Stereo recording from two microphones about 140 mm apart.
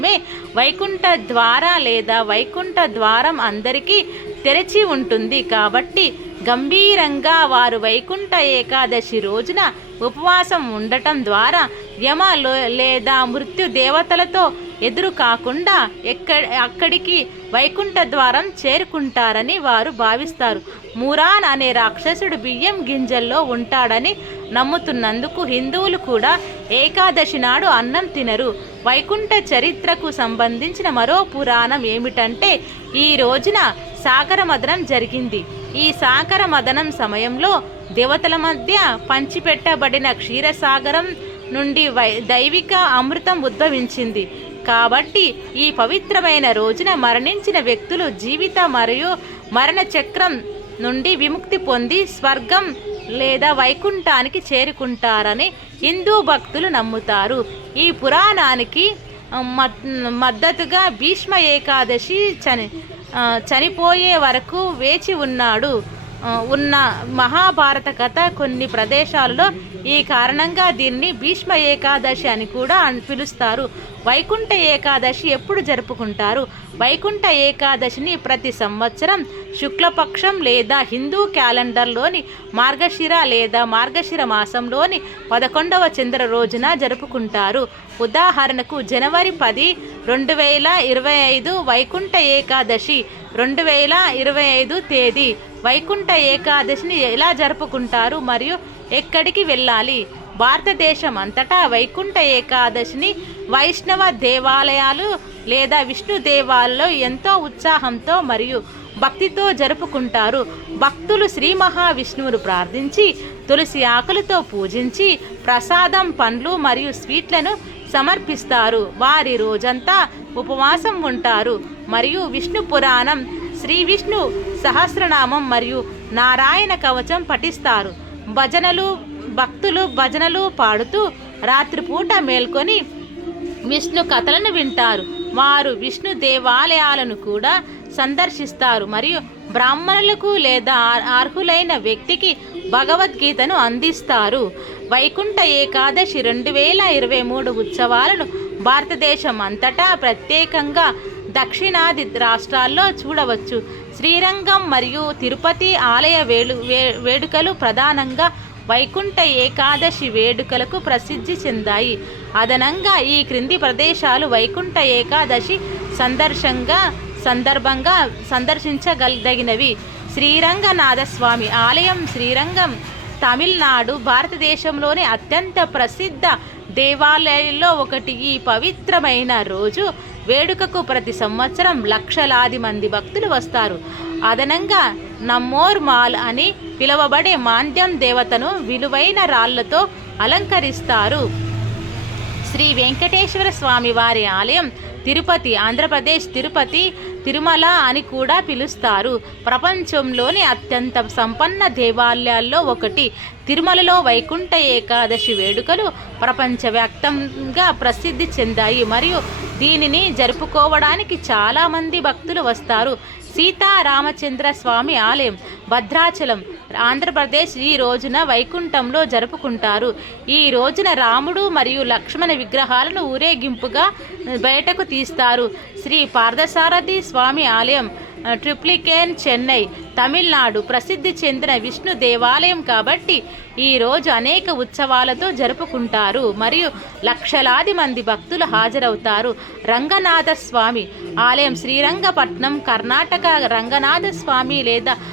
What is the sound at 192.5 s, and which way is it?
A woman's voice, 25° right (ahead or behind).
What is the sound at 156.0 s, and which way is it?
A woman's voice, 20° right (ahead or behind).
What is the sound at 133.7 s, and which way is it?
A woman's voice, 30° right (ahead or behind).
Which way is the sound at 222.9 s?
20° right (ahead or behind).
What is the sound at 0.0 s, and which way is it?
A woman's voice, 20° right (ahead or behind).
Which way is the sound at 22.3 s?
20° right (ahead or behind).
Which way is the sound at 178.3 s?
20° right (ahead or behind).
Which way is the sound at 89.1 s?
20° right (ahead or behind).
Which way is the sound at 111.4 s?
20° right (ahead or behind).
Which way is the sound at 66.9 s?
20° right (ahead or behind).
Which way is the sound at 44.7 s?
20° right (ahead or behind).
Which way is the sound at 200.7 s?
20° right (ahead or behind).